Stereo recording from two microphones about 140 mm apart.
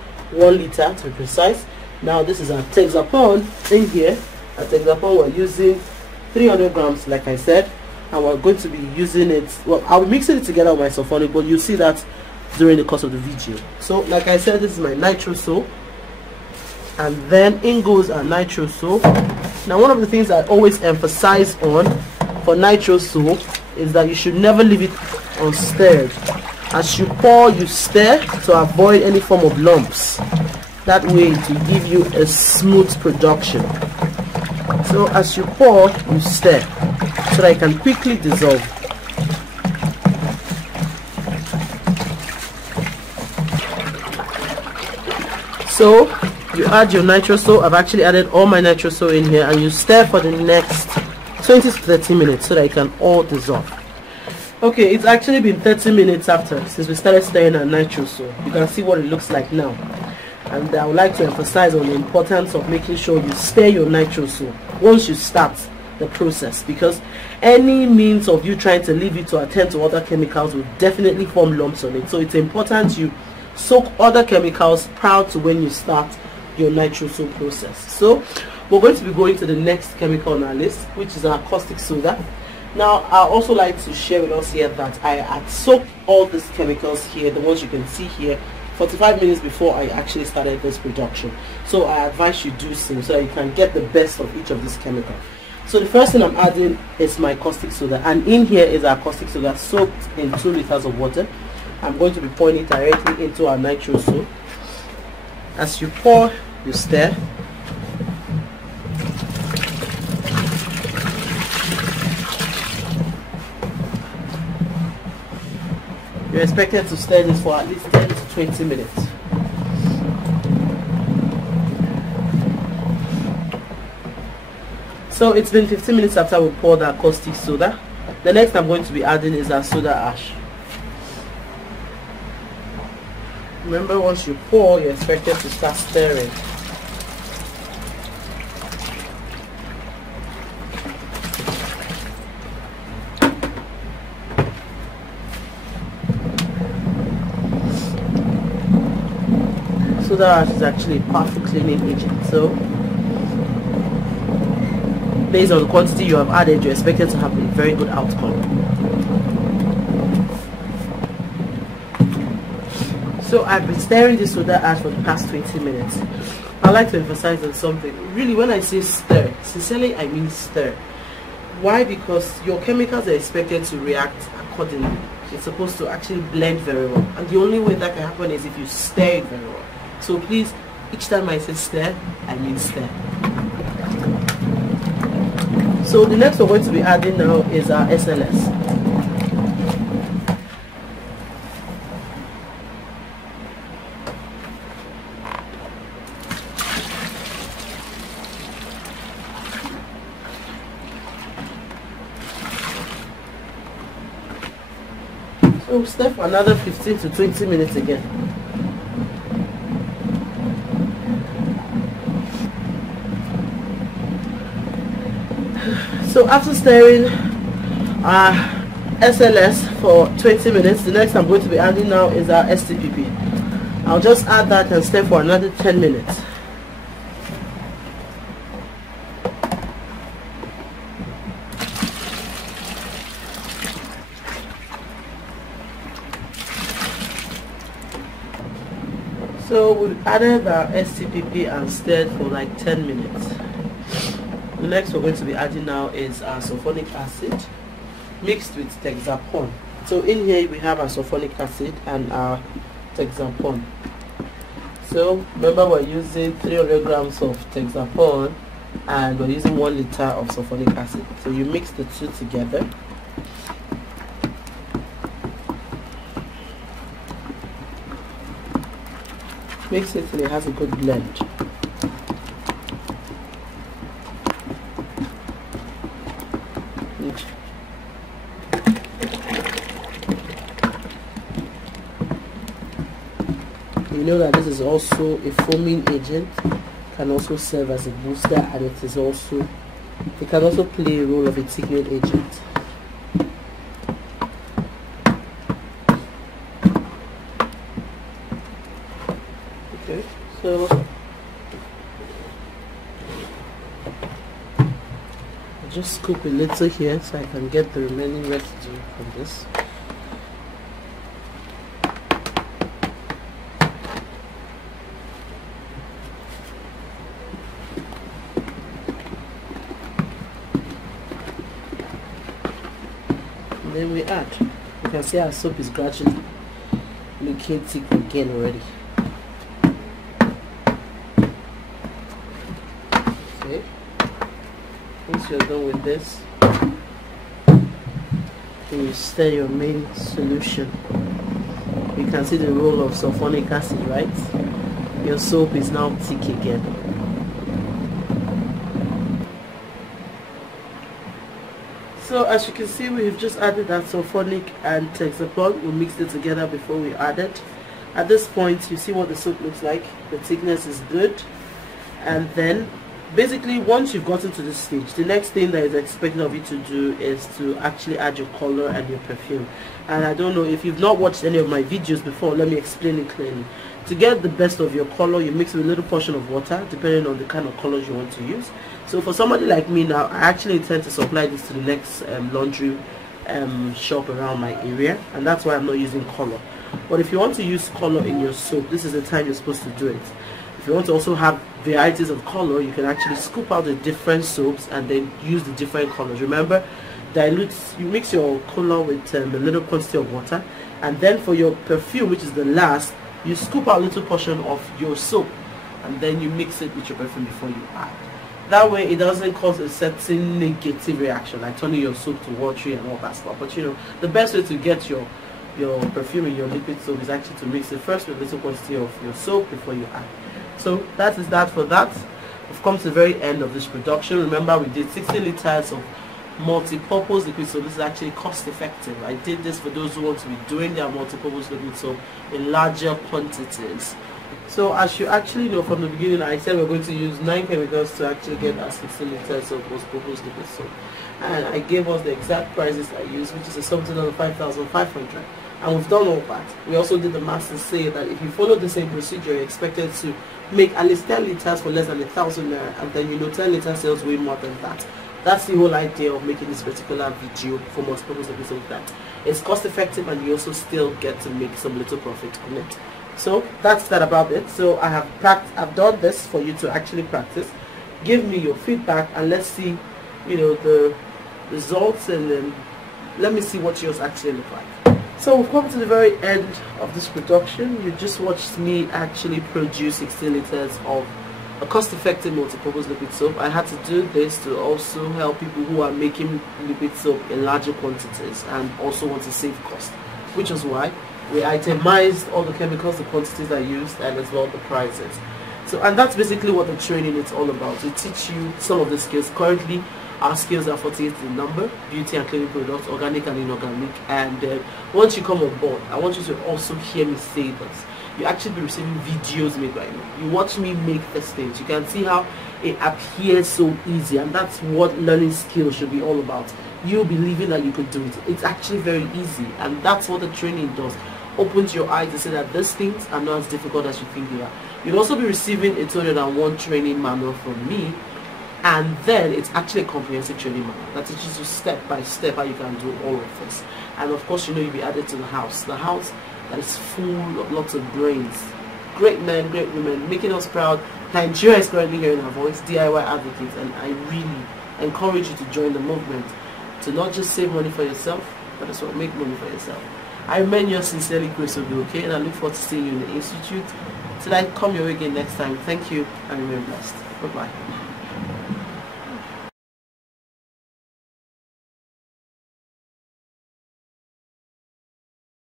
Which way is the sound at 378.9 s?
5° left (ahead or behind).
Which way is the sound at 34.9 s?
20° right (ahead or behind).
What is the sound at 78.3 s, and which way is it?
Speech, centre (ahead or behind).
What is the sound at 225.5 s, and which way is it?
Speech, 10° right (ahead or behind).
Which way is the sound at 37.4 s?
10° right (ahead or behind).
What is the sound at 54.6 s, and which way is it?
Speech, 5° left (ahead or behind).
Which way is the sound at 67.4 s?
10° left (ahead or behind).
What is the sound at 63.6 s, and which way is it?
Speech, 10° left (ahead or behind).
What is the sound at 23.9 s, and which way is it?
Speech, 10° left (ahead or behind).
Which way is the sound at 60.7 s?
10° left (ahead or behind).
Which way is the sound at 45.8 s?
10° right (ahead or behind).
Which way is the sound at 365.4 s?
5° left (ahead or behind).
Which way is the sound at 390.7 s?
10° left (ahead or behind).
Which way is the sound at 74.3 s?
5° left (ahead or behind).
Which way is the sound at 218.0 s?
Centre (ahead or behind).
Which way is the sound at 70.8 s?
15° left (ahead or behind).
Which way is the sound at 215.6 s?
15° left (ahead or behind).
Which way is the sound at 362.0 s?
10° left (ahead or behind).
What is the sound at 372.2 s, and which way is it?
Speech, 10° left (ahead or behind).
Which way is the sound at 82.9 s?
5° left (ahead or behind).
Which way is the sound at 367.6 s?
Centre (ahead or behind).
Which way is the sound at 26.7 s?
Centre (ahead or behind).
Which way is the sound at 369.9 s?
5° left (ahead or behind).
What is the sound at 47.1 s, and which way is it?
Speech, 15° right (ahead or behind).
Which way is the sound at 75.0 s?
5° right (ahead or behind).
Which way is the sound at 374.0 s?
10° left (ahead or behind).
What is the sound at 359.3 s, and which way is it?
Speech, 15° left (ahead or behind).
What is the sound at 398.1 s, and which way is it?
Speech, 5° left (ahead or behind).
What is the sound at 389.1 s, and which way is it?
Speech, 20° left (ahead or behind).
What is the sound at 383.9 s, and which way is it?
Speech, centre (ahead or behind).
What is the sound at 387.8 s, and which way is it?
Speech, 5° left (ahead or behind).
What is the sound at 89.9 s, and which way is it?
Speech, 45° right (ahead or behind).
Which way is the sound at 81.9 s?
30° left (ahead or behind).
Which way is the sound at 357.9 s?
5° left (ahead or behind).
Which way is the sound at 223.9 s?
20° left (ahead or behind).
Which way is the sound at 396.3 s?
Centre (ahead or behind).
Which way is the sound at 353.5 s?
10° left (ahead or behind).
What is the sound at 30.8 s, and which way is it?
Speech, 25° right (ahead or behind).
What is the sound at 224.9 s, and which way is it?
Speech, centre (ahead or behind).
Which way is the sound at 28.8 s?
25° right (ahead or behind).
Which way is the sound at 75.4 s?
30° right (ahead or behind).